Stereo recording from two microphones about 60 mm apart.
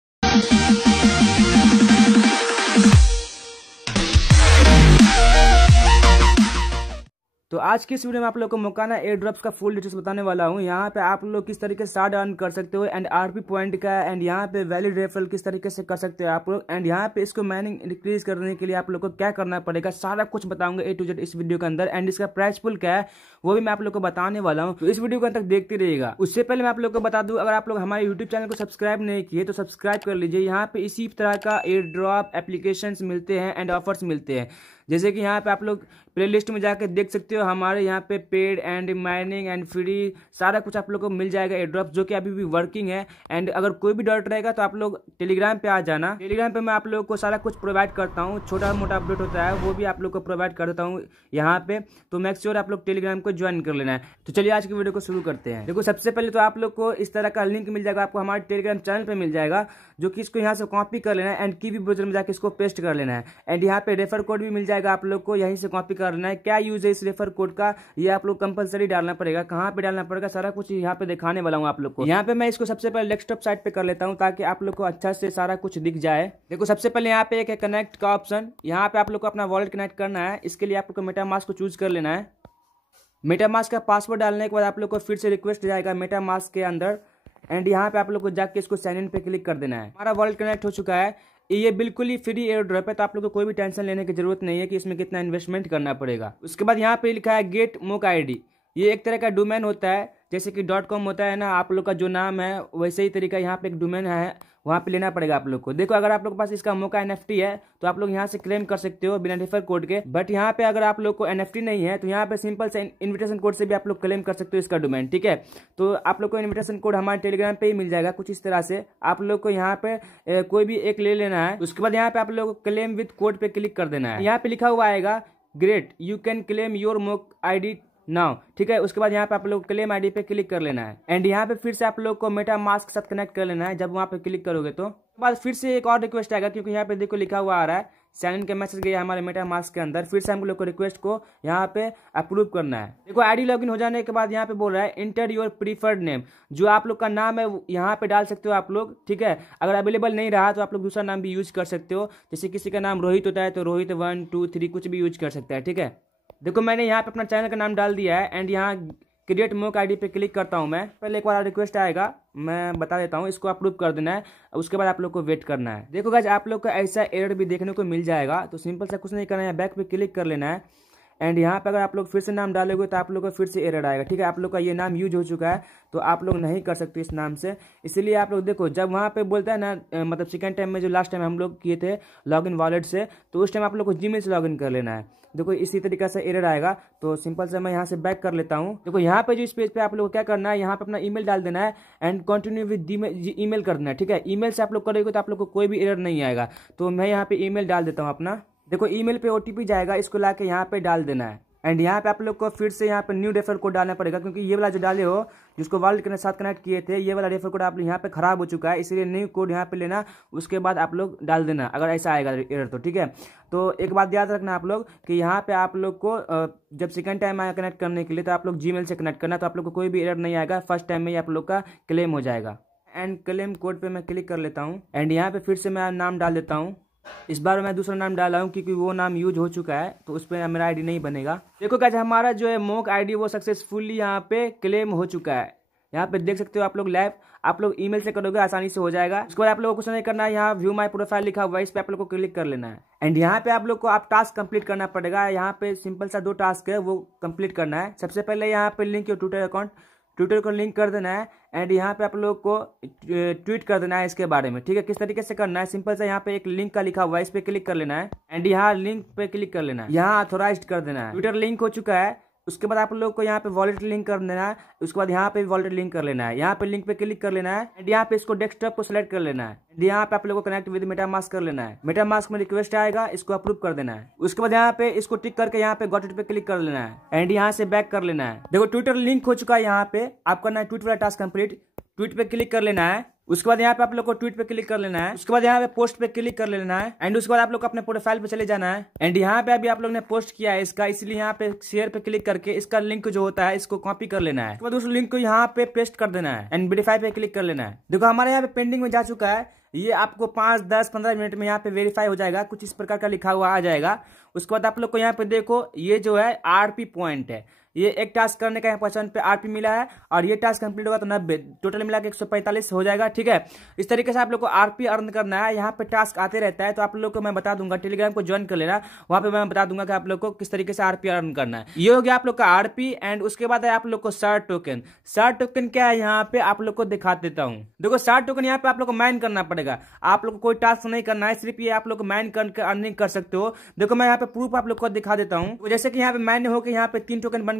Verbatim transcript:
तो आज की इस वीडियो में आप लोग को मोकाना एयर ड्रॉप्स का फुल डिटेल्स बताने वाला हूँ। यहाँ पे आप लोग किस तरीके से स्टार्ट अर्न कर सकते हो एंड आरपी पॉइंट का एंड यहाँ पे वैलिड रेफरल किस तरीके से कर सकते हो आप लोग एंड यहाँ पे इसको माइनिंग इंक्रीज करने के लिए आप लोग को क्या करना पड़ेगा, सारा कुछ बताऊंगा ए टू जेड इस वीडियो के अंदर। एंड इसका प्राइस पुल क्या है वो भी मैं आप लोग को बताने वाला हूँ, तो इस वीडियो को अंत तक देखते रहिएगा। उससे पहले मैं आप लोग को बता दूं, अगर आप लोग हमारे यूट्यूब चैनल को सब्सक्राइब नहीं किए तो सब्सक्राइब कर लीजिए। यहाँ पे इसी तरह का एयर ड्रॉप एप्लीकेशन मिलते हैं एंड ऑफर्स मिलते हैं, जैसे कि यहाँ पे आप लोग प्लेलिस्ट में जाकर देख सकते हो। हमारे यहाँ पे paid and mining and free सारा कुछ आप लोग को मिल जाएगा एयर ड्रॉप, जो कि अभी भी वर्किंग है। एंड अगर कोई भी डाउट रहेगा तो आप लोग टेलीग्राम पे आ जाना। टेलीग्राम पे मैं आप लोग को सारा कुछ प्रोवाइड करता हूँ, छोटा मोटा अपडेट होता है वो भी आप लोग को प्रोवाइड करता हूँ यहाँ पे, तो मेक श्योर आप लोग टेलीग्राम को ज्वाइन कर लेना है। तो चलिए आज की वीडियो को शुरू करते हैं। देखो सबसे पहले तो आप लोग को इस तरह का लिंक मिल जाएगा, आपको हमारे टेलीग्राम चैनल पे मिल जाएगा, जो कि इसको यहाँ से कॉपी कर लेना है एंड की भी ब्राउज़र में जाकर इसको पेस्ट कर लेना है। एंड यहाँ पे रेफर कोड भी मिल जाएगा, आप लोग को यहीं से कॉपी करना है। क्या यूज है इस रेफर कोड का, ये आप लोग कंपलसरी डालना पड़ेगा। कहाँ पे डालना पड़ेगा सारा कुछ यहाँ पे दिखाने वाला हूँ आप लोग को। यहाँ पे मैं इसको सबसे पहले डेस्कटॉप साइट पे कर लेता हूँ ताकि आप लोग को अच्छा से सारा कुछ दिख जाए। देखो सबसे पहले यहाँ पे एक है कनेक्ट का ऑप्शन, यहाँ पे आप लोग को अपना वॉलेट कनेक्ट करना है। इसके लिए आप लोग को मेटामास्क को चूज कर लेना है। मेटामास्क का पासवर्ड डालने के बाद आप लोग को फिर से रिक्वेस्ट जाएगा मेटामास्क के अंदर एंड यहाँ पे आप लोग को जाके इसको साइन इन पे क्लिक कर देना है। हमारा वॉलेट कनेक्ट हो चुका है। ये बिल्कुल ही फ्री एयर ड्रॉप है, तो आप लोग को कोई भी टेंशन लेने की जरूरत नहीं है कि इसमें कितना इन्वेस्टमेंट करना पड़ेगा। उसके बाद यहाँ पे लिखा है गेट मोक आईडी। ये एक तरह का डोमेन होता है, जैसे कि डॉट कॉम होता है ना, आप लोग का जो नाम है वैसे ही तरीका यहाँ पे एक डोमेन है, वहाँ पे लेना पड़ेगा आप लोग को। देखो अगर आप लोग के पास इसका मोका एनएफटी है तो आप लोग यहाँ से क्लेम कर सकते हो बिना रेफर कोड के। बट यहाँ पे अगर आप लोग को एनएफटी नहीं है तो यहाँ पे सिंपल से इन्विटेशन कोड से भी आप लोग क्लेम कर सकते हो इसका डोमेन, ठीक है। तो आप लोग को इन्विटेशन कोड हमारे टेलीग्राम पे ही मिल जाएगा कुछ इस तरह से। आप लोग को यहाँ पे ए, कोई भी एक ले लेना है। उसके बाद यहाँ पे आप लोग को क्लेम विथ कोड पे क्लिक कर देना है। यहाँ पे लिखा हुआ आएगा great you can claim your mock ID now, ठीक है। उसके बाद यहाँ पे आप लोग क्लेम आईडी पे क्लिक कर लेना है एंड यहाँ पे फिर से आप लोग को मेटामास्क के साथ कनेक्ट कर लेना है। जब वहाँ पे क्लिक करोगे तो बाद फिर से एक और रिक्वेस्ट आएगा, क्योंकि यहाँ पे देखो लिखा हुआ आ रहा है साइन इन का मैसेज गया हमारे मेटामास्क के अंदर। फिर से हम लोग को रिक्वेस्ट को यहाँ पे अप्रूव करना है। देखो आईडी लॉगिन हो जाने के बाद यहाँ पे बोल रहा है इंटर योर प्रीफर्ड नेम, जो आप लोग का नाम है यहाँ पे डाल सकते हो आप लोग, ठीक है। अगर अवेलेबल नहीं रहा तो आप लोग दूसरा नाम भी यूज कर सकते हो, जैसे किसी का नाम रोहित होता है तो रोहित वन टू थ्री कुछ भी यूज कर सकता है, ठीक है। देखो मैंने यहाँ पे अपना चैनल का नाम डाल दिया है एंड यहाँ क्रिएट मोक आईडी पे क्लिक करता हूँ मैं। पहले एक बार रिक्वेस्ट आएगा, मैं बता देता हूँ, इसको अप्रूव कर देना है। उसके बाद आप लोग को वेट करना है। देखो गाइस आप लोग को ऐसा एरर भी देखने को मिल जाएगा, तो सिंपल से कुछ नहीं करना है, बैक पे क्लिक कर लेना है एंड यहाँ पे अगर आप लोग फिर से नाम डालोगे तो आप लोग को फिर से एरर आएगा, ठीक है। आप लोग का ये नाम यूज हो चुका है तो आप लोग नहीं कर सकते इस नाम से। इसलिए आप लोग देखो जब वहाँ पे बोलता है ना मतलब सेकंड टाइम में जो लास्ट टाइम हम लोग किए थे लॉगिन वॉलेट से, तो उस टाइम आप लोग को जीमेल से लॉगिन कर लेना है। देखो इसी तरीके से एरर आएगा। तो सिंपल से मैं यहाँ से बैक कर लेता हूँ। देखो यहाँ पे जो इस पेज पे आप लोग को क्या करना है, यहाँ पे अपना ईमेल डाल देना है एंड कंटिन्यू विद ईमेल कर देना है, ठीक है। ईमेल से आप लोग करोगे तो आप लोग को कोई भी एरर नहीं आएगा। तो मैं यहाँ पे ईमेल डाल देता हूँ अपना। देखो ईमेल पे ओटीपी जाएगा, इसको ला के यहाँ पे डाल देना है एंड यहाँ पे आप लोग को फिर से यहाँ पे न्यू रेफर कोड डालना पड़ेगा, क्योंकि ये वाला जो डाले हो जिसको वॉलेट के साथ कनेक्ट किए थे ये वाला रेफर कोड आप लोग यहाँ पे खराब हो चुका है, इसलिए न्यू कोड यहाँ पे लेना, उसके बाद आप लोग डाल देना अगर ऐसा आएगा एरर तो, ठीक है। तो एक बात याद रखना आप लोग कि यहाँ पे आप लोग को जब सेकंड टाइम आया कनेक्ट करने के लिए तो आप लोग जीमेल से कनेक्ट करना, तो आप लोग को कोई भी एरर नहीं आएगा, फर्स्ट टाइम में ही आप लोग का क्लेम हो जाएगा। एंड क्लेम कोड पे मैं क्लिक कर लेता हूँ एंड यहाँ पे फिर से मैं नाम डाल देता हूँ। इस बार मैं दूसरा नाम डाला हूँ क्योंकि वो नाम यूज हो चुका है, तो उस पर मेरा आईडी नहीं बनेगा। देखो गाइस हमारा जो है मोक आईडी वो सक्सेसफुली यहाँ पे क्लेम हो चुका है। यहाँ पे देख सकते हो आप लोग लाइव, आप लोग ईमेल से करोगे आसानी से हो जाएगा। उसके बाद आप लोगों को कुछ नहीं करना है, यहाँ व्यू माई प्रोफाइल लिखा हुआ है, इस पे आप लोग को क्लिक कर लेना है एंड यहाँ पे आप लोग को आप टास्क कंप्लीट करना पड़ेगा। यहाँ पे सिंपल सा दो टास्क है वो कंप्लीट करना है। सबसे पहले यहाँ पे link your Twitter account, Twitter को लिंक कर देना है एंड यहाँ पे आप लोग को ट्वीट कर देना है इसके बारे में, ठीक है। किस तरीके से करना है, सिंपल सा यहाँ पे एक लिंक का लिखा हुआ है, इस पे क्लिक कर लेना है एंड यहाँ लिंक पे क्लिक कर लेना है, यहाँ ऑथोराइज्ड कर देना है। ट्विटर लिंक हो चुका है। उसके बाद आप लोग को यहाँ पे वॉलेट लिंक कर देना है, उसके बाद यहाँ पे वॉलेट लिंक कर लेना है, यहाँ पे लिंक पे क्लिक कर लेना है एंड यहाँ पे इसको डेस्कटॉप को सिलेक्ट कर लेना है एंड यहाँ पे आप लोग को कनेक्ट विद मेटामास्क कर लेना है। मेटामास्क में रिक्वेस्ट आएगा, इसको अप्रूव कर देना है। उसके बाद यहाँ पे इसको टिक करके यहाँ पे गॉट इट पे क्लिक कर लेना है एंड यहाँ से बैक कर लेना है। देखो ट्विटर लिंक हो चुका है, यहाँ पे आप करना है ट्वीट वाला टास्क कंप्लीट, ट्वीट पे क्लिक कर लेना है। उसके बाद यहाँ पे आप लोग को ट्वीट पे क्लिक कर लेना है। उसके बाद यहाँ पे पोस्ट पे क्लिक कर लेना है एंड उसके बाद आप लोग को अपने प्रोफाइल पे चले जाना है एंड यहाँ पे अभी आप लोग ने पोस्ट किया है इसका, इसलिए यहाँ पे शेयर पे क्लिक करके इसका लिंक जो होता है इसको कॉपी कर लेना है। उसके बाद उस लिंक को यहाँ पे पेस्ट कर देना है एंड वेरीफाई पे क्लिक कर लेना है। देखो हमारे यहाँ पे पेंडिंग में जा चुका है, ये आपको पाँच दस पंद्रह मिनट में यहाँ पे वेरीफाई हो जाएगा, कुछ इस प्रकार का लिखा हुआ आ जाएगा। उसके बाद आप लोग को यहाँ पे देखो ये जो है आरपी पॉइंट है, ये एक टास्क करने का पचास पे आरपी मिला है और ये टास्क कंप्लीट होगा तो नब्बे, टोटल मिला के एक सौ पैंतालीस हो जाएगा, ठीक है। इस तरीके से आप लोग को आरपी अर्न करना है। यहाँ पे टास्क आते रहता है, तो आप लोग को मैं बता दूंगा, टेलीग्राम को ज्वाइन कर लेना, वहाँ पे मैं बता दूंगा कि आप लोग को किस तरीके से आरपी अर्न करना है। ये हो गया आप लोग का आरपी एंड उसके बाद है आप लोग को शार्ट टोकन। शार्ट टोकन क्या है यहाँ पे आप लोग को दिखा देता हूँ। देखो शार्ट टोकन यहाँ पे आप लोग को माइन करना पड़ेगा, आप लोग को कोई टास्क नहीं करना है, सिर्फ ये आप लोग माइन करके अर्निंग कर सकते हो। देखो मैं यहाँ पे प्रूफ आप लोग को दिखा देता हूँ। जैसे कि यहाँ पे माइन होकर यहाँ पे तीन टोकन बन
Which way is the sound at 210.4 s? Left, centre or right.
Centre.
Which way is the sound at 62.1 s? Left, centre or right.
Right.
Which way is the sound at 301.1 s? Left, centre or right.
Right.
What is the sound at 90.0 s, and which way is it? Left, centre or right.
Speech, centre.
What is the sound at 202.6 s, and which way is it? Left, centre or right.
Speech, right.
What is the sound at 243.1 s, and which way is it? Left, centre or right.
Speech, right.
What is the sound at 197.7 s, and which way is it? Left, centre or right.
Speech, right.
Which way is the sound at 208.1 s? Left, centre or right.
Right.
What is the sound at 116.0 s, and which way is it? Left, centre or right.
Speech, right.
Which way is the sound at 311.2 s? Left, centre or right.
Right.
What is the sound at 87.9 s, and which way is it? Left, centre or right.
Speech, right.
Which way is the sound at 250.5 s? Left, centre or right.
Right.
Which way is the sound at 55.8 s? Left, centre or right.
Right.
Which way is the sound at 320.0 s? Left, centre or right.
Centre.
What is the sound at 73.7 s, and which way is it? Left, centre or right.
Speech, right.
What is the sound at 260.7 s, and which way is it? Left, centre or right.
Speech, right.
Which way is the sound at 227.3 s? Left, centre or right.
Right.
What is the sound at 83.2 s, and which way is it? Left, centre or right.
Speech, centre.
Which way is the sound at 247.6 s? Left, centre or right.
Right.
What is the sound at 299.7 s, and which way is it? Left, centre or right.
Speech, right.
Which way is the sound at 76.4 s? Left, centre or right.
Centre.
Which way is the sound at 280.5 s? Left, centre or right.
Right.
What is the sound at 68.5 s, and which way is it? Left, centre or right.
Speech, right.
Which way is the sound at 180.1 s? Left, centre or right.
Right.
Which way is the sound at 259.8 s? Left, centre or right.
Right.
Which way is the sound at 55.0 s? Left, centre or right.
Right.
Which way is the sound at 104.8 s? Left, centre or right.
Right.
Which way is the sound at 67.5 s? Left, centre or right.
Right.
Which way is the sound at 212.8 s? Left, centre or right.
Right.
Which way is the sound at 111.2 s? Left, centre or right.
Right.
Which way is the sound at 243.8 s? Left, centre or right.
Right.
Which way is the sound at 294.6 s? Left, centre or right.
Right.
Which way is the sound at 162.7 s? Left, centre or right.
Right.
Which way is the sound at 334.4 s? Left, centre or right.
Right.